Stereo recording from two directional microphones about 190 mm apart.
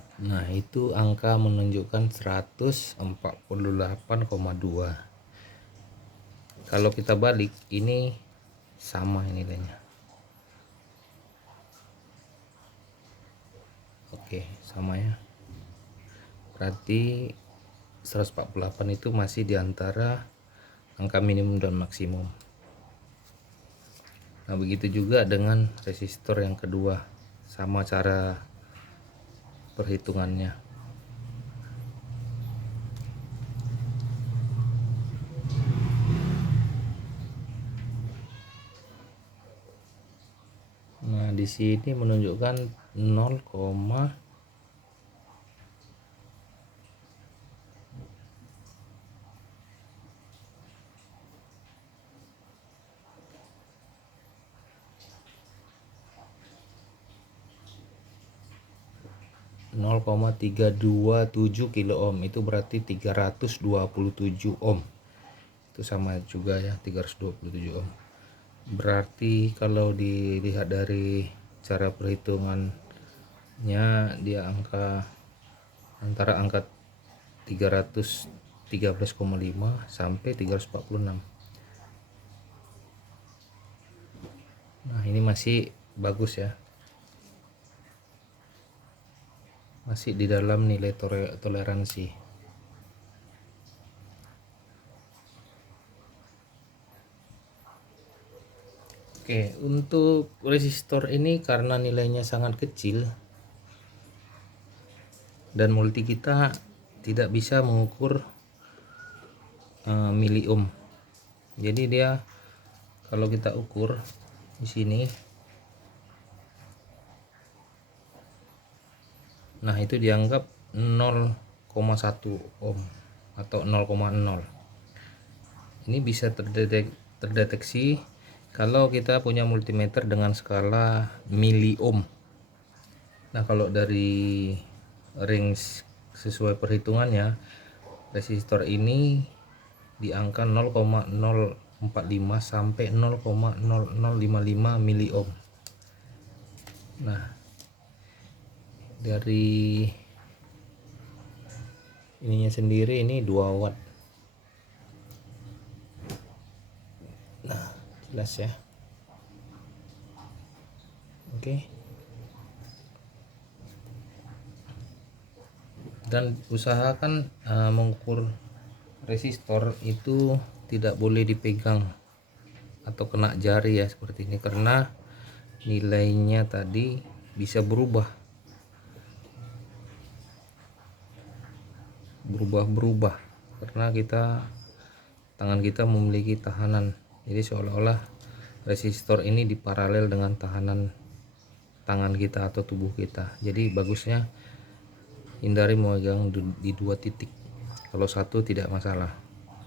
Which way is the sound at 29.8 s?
50° left (ahead or behind).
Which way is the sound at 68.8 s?
50° left (ahead or behind).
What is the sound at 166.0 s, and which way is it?
Speech, 55° left (ahead or behind).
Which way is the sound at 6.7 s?
55° left (ahead or behind).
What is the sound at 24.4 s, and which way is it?
Speech, 55° left (ahead or behind).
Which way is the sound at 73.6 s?
50° left (ahead or behind).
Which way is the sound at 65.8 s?
45° left (ahead or behind).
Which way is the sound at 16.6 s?
50° left (ahead or behind).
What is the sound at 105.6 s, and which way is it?
Speech, 60° left (ahead or behind).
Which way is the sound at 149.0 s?
50° left (ahead or behind).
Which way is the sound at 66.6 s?
50° left (ahead or behind).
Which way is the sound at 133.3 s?
55° left (ahead or behind).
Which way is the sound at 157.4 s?
35° left (ahead or behind).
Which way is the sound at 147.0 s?
60° left (ahead or behind).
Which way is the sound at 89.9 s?
55° left (ahead or behind).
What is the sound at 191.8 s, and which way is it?
Speech, 55° left (ahead or behind).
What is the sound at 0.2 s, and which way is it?
Speech, 45° left (ahead or behind).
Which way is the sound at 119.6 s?
55° left (ahead or behind).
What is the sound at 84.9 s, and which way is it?
Speech, 45° left (ahead or behind).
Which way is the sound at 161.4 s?
35° left (ahead or behind).